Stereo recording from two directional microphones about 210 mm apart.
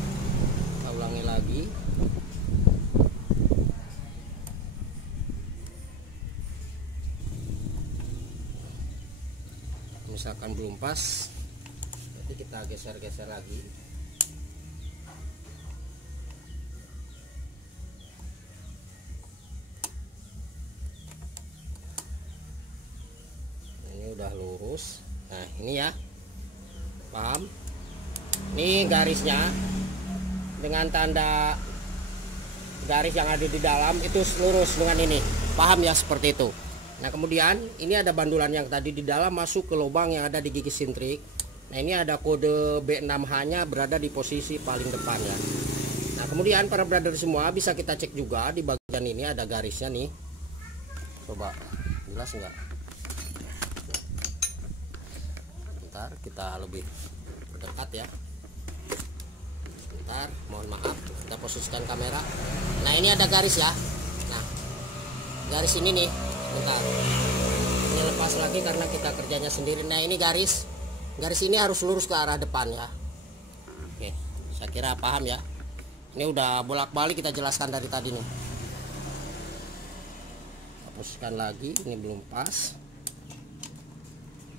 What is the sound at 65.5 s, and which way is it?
Speech, 20° right (ahead or behind).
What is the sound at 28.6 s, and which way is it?
Speech, 35° right (ahead or behind).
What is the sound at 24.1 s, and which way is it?
Speech, 45° right (ahead or behind).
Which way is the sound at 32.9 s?
35° right (ahead or behind).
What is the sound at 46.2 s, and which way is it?
Speech, 40° right (ahead or behind).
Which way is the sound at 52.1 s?
15° right (ahead or behind).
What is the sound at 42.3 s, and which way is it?
Speech, 40° right (ahead or behind).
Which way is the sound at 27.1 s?
35° right (ahead or behind).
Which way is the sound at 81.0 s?
40° right (ahead or behind).